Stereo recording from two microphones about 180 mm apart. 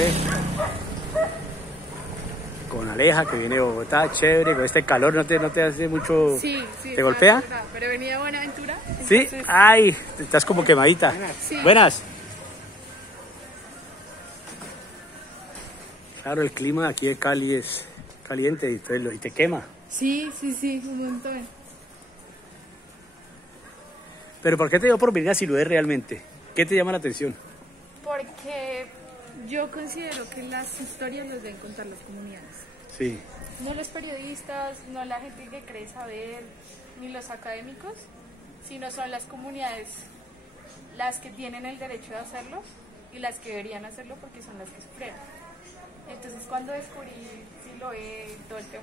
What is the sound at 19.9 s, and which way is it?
A woman's voice, 45° right (ahead or behind).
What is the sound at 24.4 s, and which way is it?
A woman's voice, 15° left (ahead or behind).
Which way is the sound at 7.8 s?
60° right (ahead or behind).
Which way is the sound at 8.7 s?
35° right (ahead or behind).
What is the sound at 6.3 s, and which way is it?
Speech, 65° right (ahead or behind).